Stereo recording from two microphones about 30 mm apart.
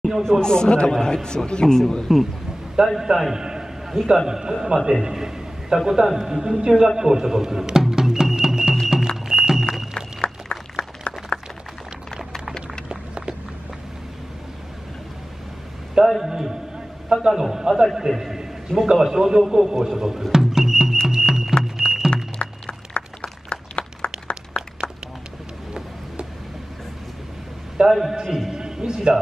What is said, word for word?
姿もないですよ、うん、だいさんい三上徳馬選手、積丹陸中学校所属。だいにい高野朝日選手、下川商業高校所属。だいいちい西田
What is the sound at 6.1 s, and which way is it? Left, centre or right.
A man's voice, centre.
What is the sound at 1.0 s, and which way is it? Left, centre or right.
A man's voice, left.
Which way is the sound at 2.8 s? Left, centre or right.
Right.